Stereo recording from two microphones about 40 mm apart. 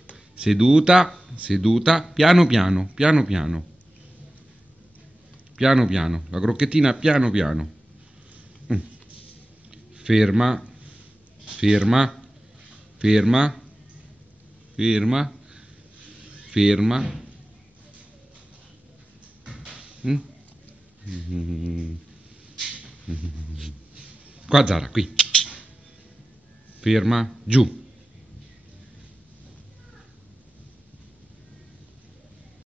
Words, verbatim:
seduta, seduta, piano piano, piano piano, piano piano, la crocchettina piano piano, ferma, ferma, ferma, ferma, ferma, qua Zara, qui, ferma, giù.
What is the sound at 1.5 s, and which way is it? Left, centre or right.
Speech, centre.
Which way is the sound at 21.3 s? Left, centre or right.
Centre.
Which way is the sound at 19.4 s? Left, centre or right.
Right.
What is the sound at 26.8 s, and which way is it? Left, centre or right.
Speech, centre.